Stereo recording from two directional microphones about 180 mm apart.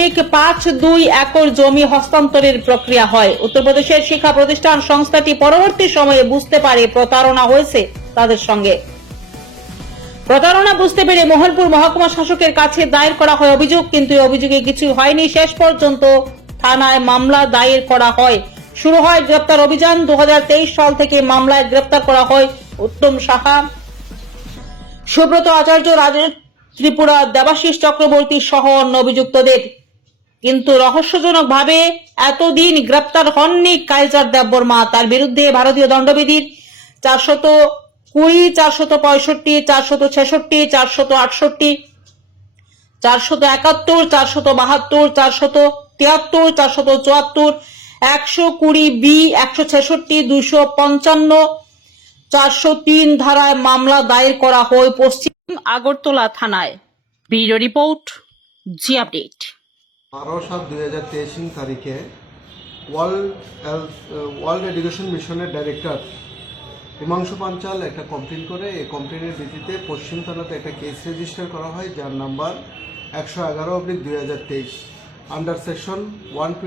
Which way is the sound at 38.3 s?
15° right (ahead or behind).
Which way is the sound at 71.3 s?
5° left (ahead or behind).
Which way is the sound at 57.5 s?
Centre (ahead or behind).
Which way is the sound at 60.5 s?
Centre (ahead or behind).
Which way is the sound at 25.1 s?
15° right (ahead or behind).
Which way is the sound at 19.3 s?
15° right (ahead or behind).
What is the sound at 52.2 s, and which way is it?
Speech, 20° right (ahead or behind).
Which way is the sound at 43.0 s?
15° right (ahead or behind).